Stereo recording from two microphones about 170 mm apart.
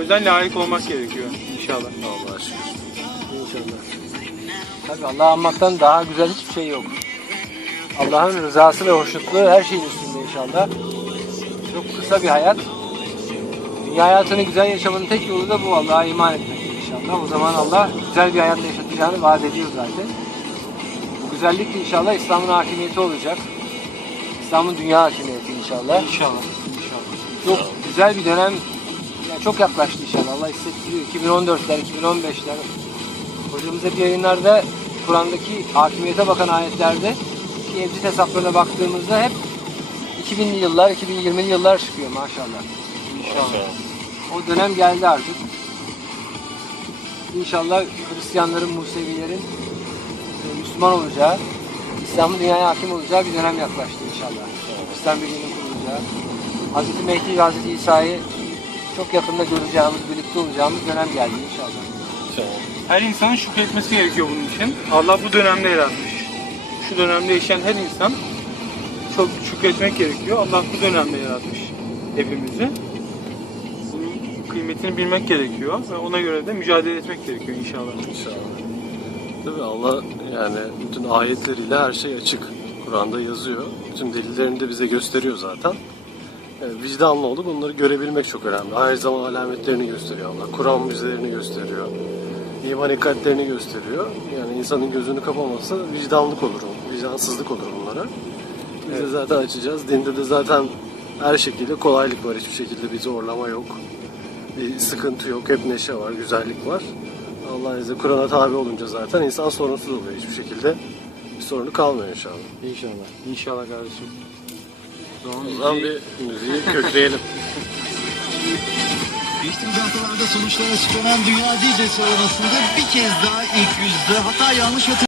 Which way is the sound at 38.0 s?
Centre (ahead or behind).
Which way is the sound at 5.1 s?
20° right (ahead or behind).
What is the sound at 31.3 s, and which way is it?
Speech, centre (ahead or behind).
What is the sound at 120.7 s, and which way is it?
Speech, 25° left (ahead or behind).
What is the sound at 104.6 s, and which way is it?
Speech, 20° left (ahead or behind).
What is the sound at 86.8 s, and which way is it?
A man's voice, 25° left (ahead or behind).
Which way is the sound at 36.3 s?
Centre (ahead or behind).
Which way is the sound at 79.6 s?
30° left (ahead or behind).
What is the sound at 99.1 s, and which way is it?
A man's voice, 20° left (ahead or behind).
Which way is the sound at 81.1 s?
30° left (ahead or behind).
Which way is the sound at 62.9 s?
50° left (ahead or behind).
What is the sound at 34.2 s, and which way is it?
Speech, centre (ahead or behind).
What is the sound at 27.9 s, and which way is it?
Speech, 5° left (ahead or behind).